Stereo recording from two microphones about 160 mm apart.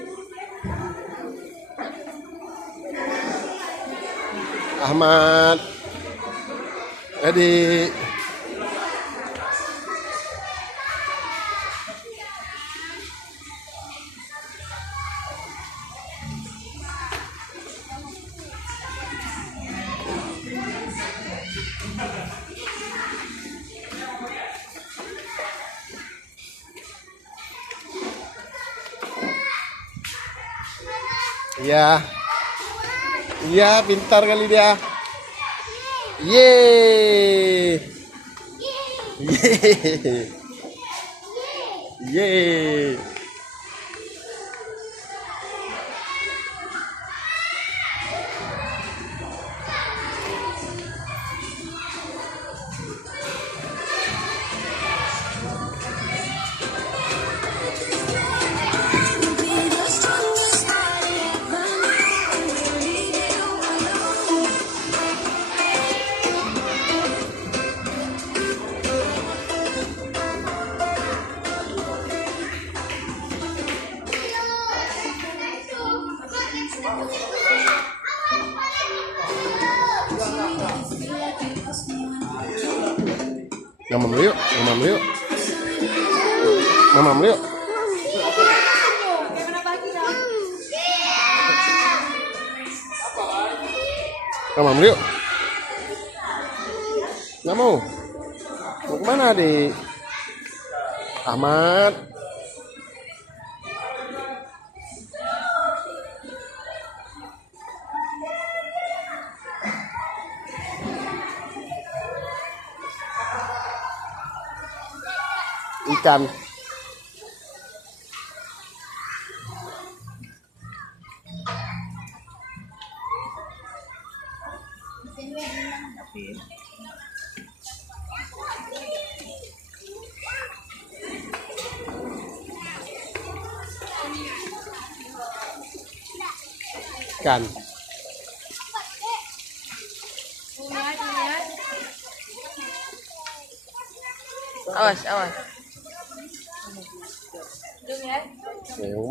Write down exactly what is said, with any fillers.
Ahmad, Edi, iya, iya pintar kali dia. Yeay, yeay, yeay. Mama dulu yuk, mama dulu yuk, mama dulu yuk. Mama dulu yuk. Nggak mau. Mau kemana adik? Ahmad. Ikan. Ikan. Awas, awas. Dừng ya.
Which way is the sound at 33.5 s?
40° right (ahead or behind).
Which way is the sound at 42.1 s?
40° right (ahead or behind).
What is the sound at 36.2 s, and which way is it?
Speech, 30° right (ahead or behind).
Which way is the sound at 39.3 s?
45° right (ahead or behind).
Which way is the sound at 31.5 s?
35° right (ahead or behind).